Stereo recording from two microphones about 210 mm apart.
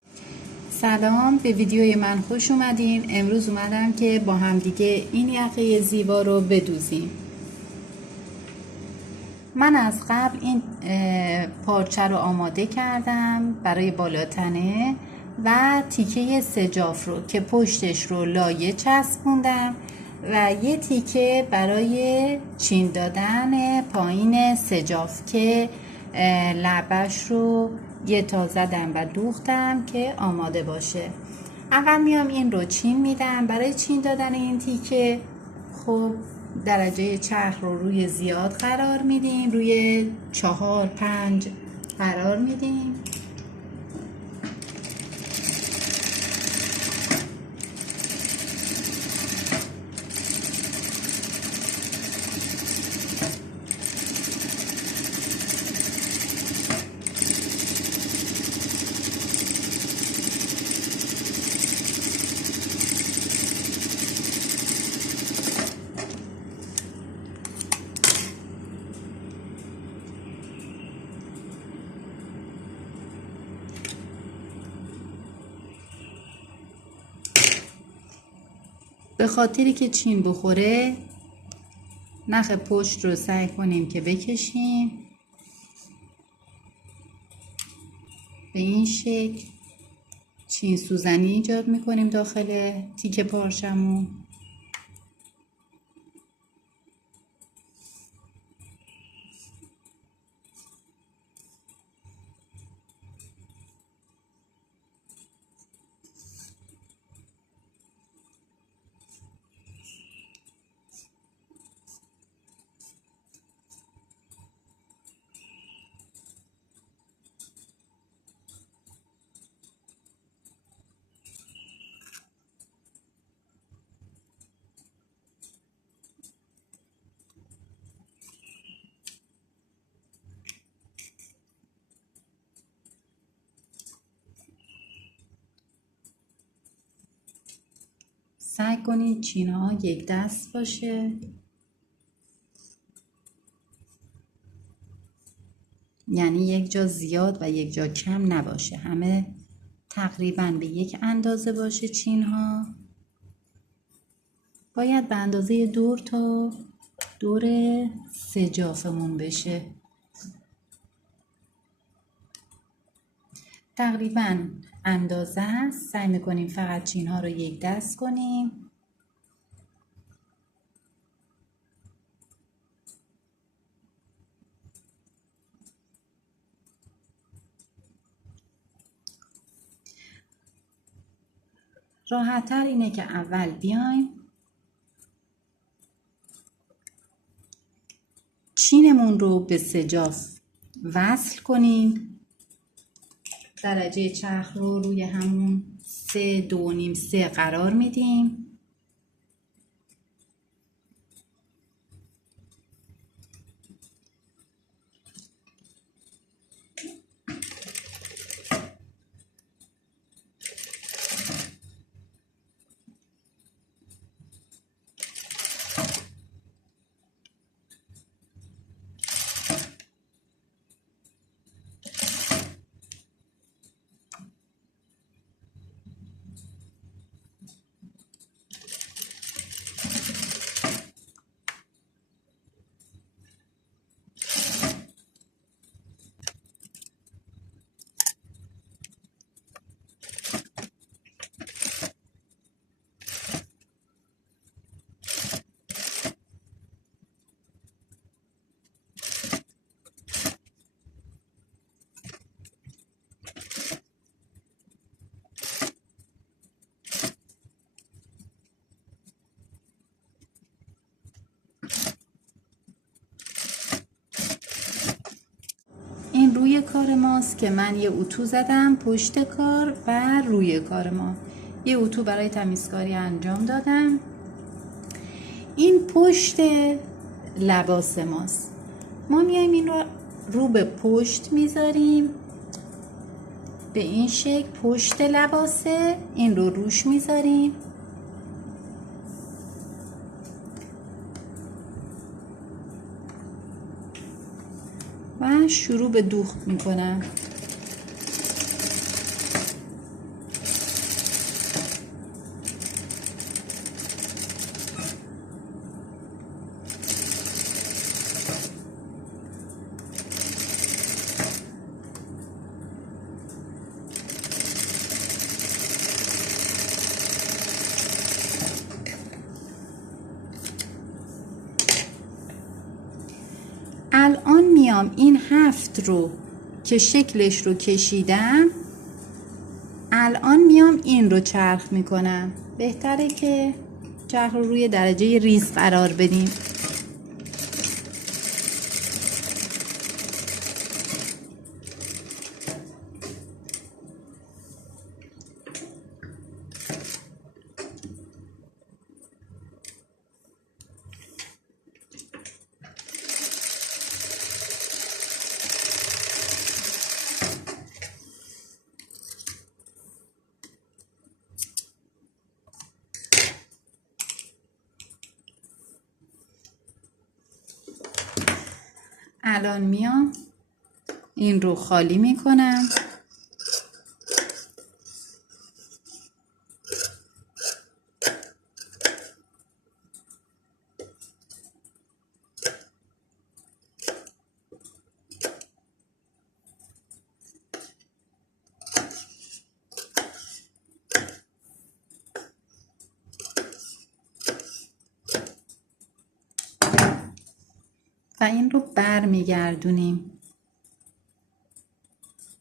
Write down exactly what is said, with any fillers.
سلام، به ویدیوی من خوش اومدین. امروز اومدم که با همدیگه این یقه زیبا رو بدوزیم. من از قبل این پارچه رو آماده کردم برای بالاتنه و تیکه سجاف رو که پشتش رو لایه چسبوندم و یه تیکه برای چین دادن پایین سجاف که لبش رو یه تا زدم و دوختم که آماده باشه. اول میام این رو چین میدم. برای چین دادن این تیکه خب درجه چرخ رو روی زیاد قرار میدیم، روی چهار پنج قرار میدیم. به خاطری که چین بخوره نخ پشت رو سعی کنیم که بکشیم به این شکل. چین سوزنی ایجاد میکنیم داخل تیکه پارچمون. سعی کنید چینه ها یک دست باشه، یعنی یک جا زیاد و یک جا کم نباشه، همه تقریبا به یک اندازه باشه. چین ها باید به اندازه دور تا دور سجافمون بشه. تقریبا اندازه است. سعی میکنیم فقط چین ها رو یک دست کنیم. راحت تر اینه که اول بیایم چینمون رو به سجاف وصل کنیم. درجه چرخ رو روی همون سه دو نیم سه قرار میدیم. این روی کار ماست که من یه اتو زدم پشت کار و روی کار ما یه اتو برای تمیزکاری انجام دادم. این پشت لباس ماست. ما میایم این رو رو به پشت میذاریم به این شکل. پشت لباسه این رو روش میذاریم. و شروع به دوخت میکنم. الان میام این هفت رو که شکلش رو کشیدم الان میام این رو چرخ میکنم. بهتره که چرخ رو روی درجه ریز قرار بدیم. الان میام این رو خالی میکنم. و این رو بر میگردونیم.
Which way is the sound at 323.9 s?
40° right (ahead or behind).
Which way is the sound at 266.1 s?
50° right (ahead or behind).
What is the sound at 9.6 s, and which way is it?
A woman's voice, 40° right (ahead or behind).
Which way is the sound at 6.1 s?
25° right (ahead or behind).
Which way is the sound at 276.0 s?
35° right (ahead or behind).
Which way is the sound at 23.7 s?
40° right (ahead or behind).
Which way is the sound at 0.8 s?
45° right (ahead or behind).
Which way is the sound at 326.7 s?
40° right (ahead or behind).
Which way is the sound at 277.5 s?
30° right (ahead or behind).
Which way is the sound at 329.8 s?
45° right (ahead or behind).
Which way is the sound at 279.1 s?
40° right (ahead or behind).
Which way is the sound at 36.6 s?
45° right (ahead or behind).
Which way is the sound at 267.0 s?
50° right (ahead or behind).